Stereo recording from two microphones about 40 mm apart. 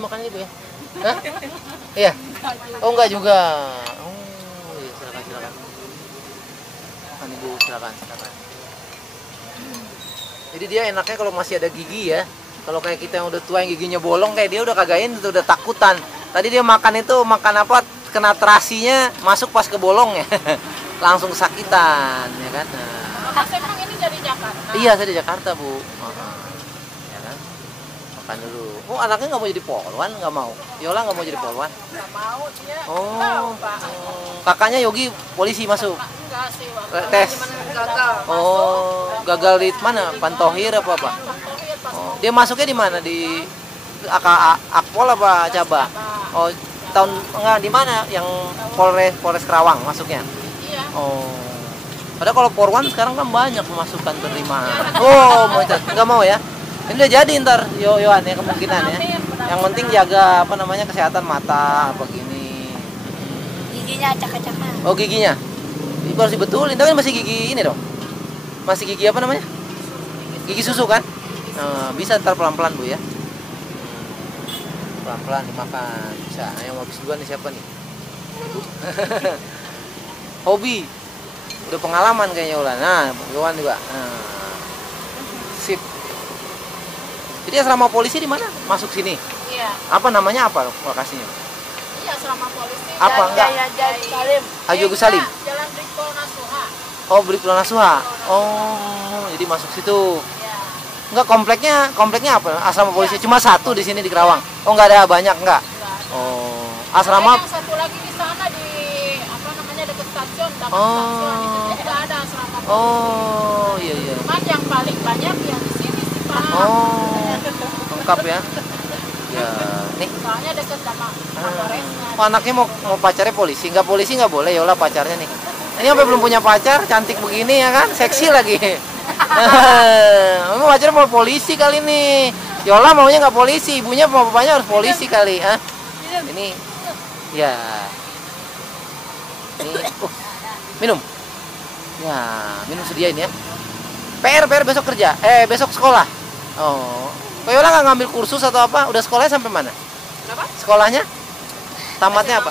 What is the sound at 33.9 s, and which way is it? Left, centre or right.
A man's voice, centre.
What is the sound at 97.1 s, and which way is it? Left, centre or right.
Speech, centre.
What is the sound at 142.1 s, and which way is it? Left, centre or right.
Speech, centre.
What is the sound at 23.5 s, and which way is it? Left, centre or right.
A man's voice, right.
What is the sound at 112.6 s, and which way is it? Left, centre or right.
Speech, centre.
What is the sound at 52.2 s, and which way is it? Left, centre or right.
Speech, centre.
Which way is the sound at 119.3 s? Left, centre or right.
Centre.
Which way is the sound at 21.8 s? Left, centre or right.
Centre.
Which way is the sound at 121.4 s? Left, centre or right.
Right.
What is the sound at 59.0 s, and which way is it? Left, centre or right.
Vehicle, right.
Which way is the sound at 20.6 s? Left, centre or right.
Right.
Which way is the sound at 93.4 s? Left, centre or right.
Centre.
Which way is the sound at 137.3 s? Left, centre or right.
Centre.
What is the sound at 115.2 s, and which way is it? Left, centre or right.
Vehicle, centre.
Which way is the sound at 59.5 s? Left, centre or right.
Centre.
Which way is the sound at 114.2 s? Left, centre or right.
Centre.